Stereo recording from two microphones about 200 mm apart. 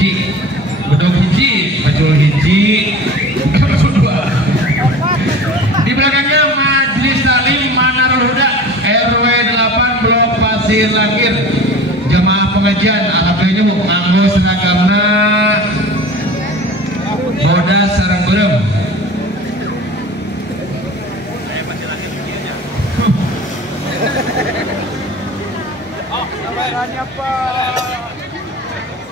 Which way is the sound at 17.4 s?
60° right (ahead or behind).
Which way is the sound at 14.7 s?
65° right (ahead or behind).